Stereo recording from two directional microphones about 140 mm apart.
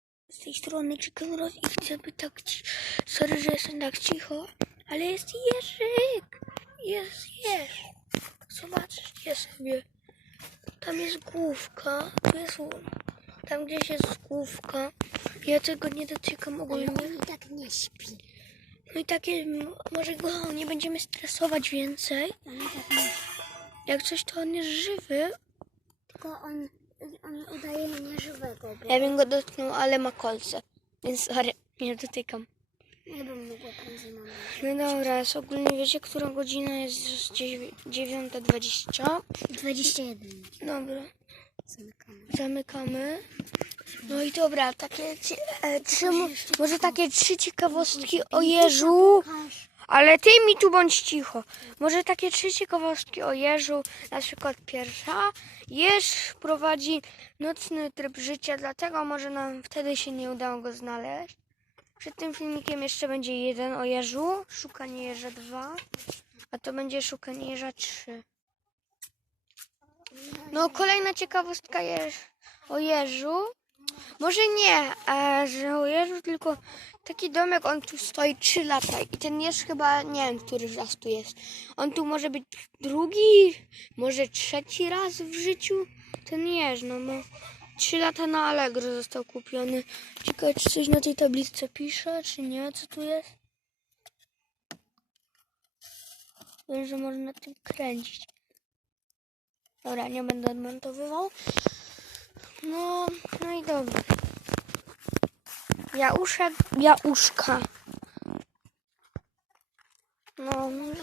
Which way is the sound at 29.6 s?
15° left (ahead or behind).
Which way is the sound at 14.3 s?
15° right (ahead or behind).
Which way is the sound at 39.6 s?
10° right (ahead or behind).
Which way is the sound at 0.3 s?
20° right (ahead or behind).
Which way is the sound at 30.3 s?
35° left (ahead or behind).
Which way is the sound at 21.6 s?
20° left (ahead or behind).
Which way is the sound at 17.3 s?
20° right (ahead or behind).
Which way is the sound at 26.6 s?
20° right (ahead or behind).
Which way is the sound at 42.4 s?
10° right (ahead or behind).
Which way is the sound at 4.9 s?
5° right (ahead or behind).